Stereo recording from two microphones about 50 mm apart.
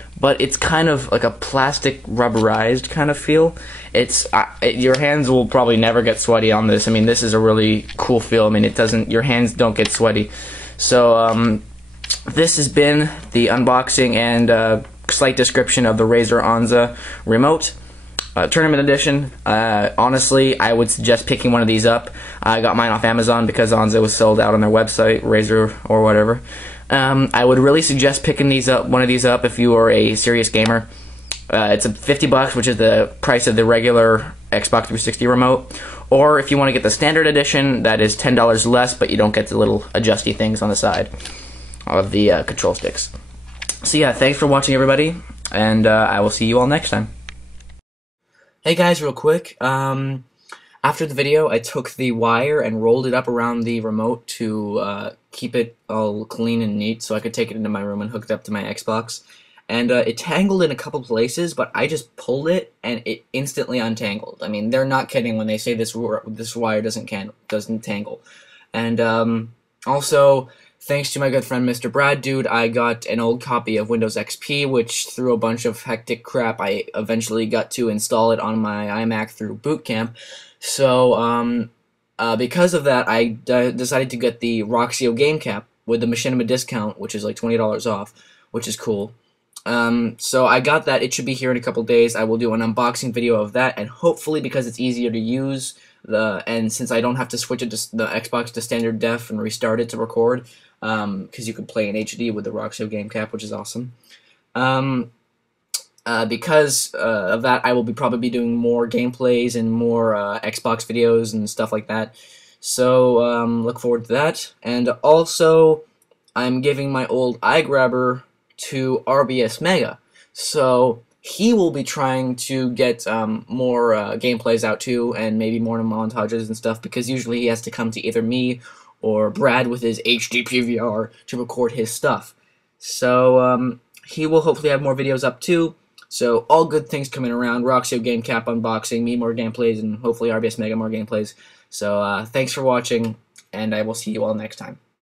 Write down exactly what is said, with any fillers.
but it's kind of like a plastic rubberized kind of feel. It's uh, it, your hands will probably never get sweaty on this. I mean, this is a really cool feel. I mean, it doesn't, your hands don't get sweaty. So um, this has been the unboxing and uh, slight description of the Razer Onza remote. Uh, tournament edition. Uh, honestly, I would suggest picking one of these up. I got mine off Amazon because Onza was sold out on their website, Razer or whatever. Um, I would really suggest picking these up, one of these up, if you are a serious gamer. Uh, it's a fifty bucks, which is the price of the regular Xbox three sixty remote. Or if you want to get the standard edition, that is ten dollars less, but you don't get the little adjusty things on the side of the uh, control sticks. So yeah, thanks for watching, everybody, and uh, I will see you all next time. Hey guys, real quick, um, after the video I took the wire and rolled it up around the remote to uh, keep it all clean and neat so I could take it into my room and hook it up to my Xbox. And uh, it tangled in a couple places, but I just pulled it and it instantly untangled. I mean, they're not kidding when they say this this wire doesn't can doesn't tangle. And um, also, thanks to my good friend Mister Brad Dude, I got an old copy of Windows X P, which through a bunch of hectic crap, I eventually got to install it on my iMac through Boot Camp. So, um, uh, because of that, I d decided to get the Roxio Game Cap with the Machinima discount, which is like twenty dollars off, which is cool. Um, so I got that. It should be here in a couple days. I will do an unboxing video of that, and hopefully, because it's easier to use, the and since I don't have to switch it to the Xbox to standard def and restart it to record, um, because you can play in H D with the Roxio Game Cap, which is awesome. Um, uh, because uh, of that, I will be probably be doing more gameplays and more uh, Xbox videos and stuff like that. So um, look forward to that. And also, I'm giving my old iGrabber to R B S Mega, so he will be trying to get um, more uh, gameplays out too, and maybe more montages and stuff, because usually he has to come to either me or Brad with his H D P V R to record his stuff. So um, he will hopefully have more videos up too. So all good things coming around. Roxio Game Cap unboxing, me more gameplays, and hopefully R B S Mega more gameplays. So uh, thanks for watching, and I will see you all next time.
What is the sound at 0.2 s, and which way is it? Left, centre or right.
Speech, left.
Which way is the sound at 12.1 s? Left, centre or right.
Left.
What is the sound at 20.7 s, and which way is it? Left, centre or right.
Speech, left.